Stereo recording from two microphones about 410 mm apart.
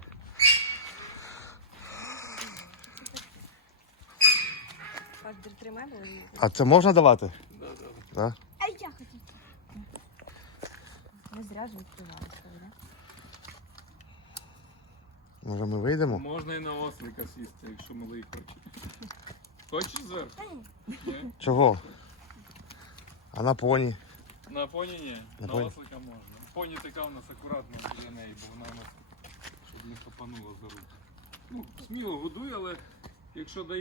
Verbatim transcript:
А це можна давати? Да, да. Да? А я хотів. Ми зря ж відкривалися, так? Може ми вийдемо? Можна і на ослика сісти, якщо малий хоче. Хочеш зверху? Ні. Чого? А на поні? На поні ні, на, на поні? Ослика можна. Поні така у нас акуратна для неї, бо вона у нас, щоб не хапанула за руку. Ну, сміло годує, але якщо дає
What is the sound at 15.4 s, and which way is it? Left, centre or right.
A man's voice, centre.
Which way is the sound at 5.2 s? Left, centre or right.
Left.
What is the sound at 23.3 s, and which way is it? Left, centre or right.
Speech, centre.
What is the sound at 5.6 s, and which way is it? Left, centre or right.
Speech, left.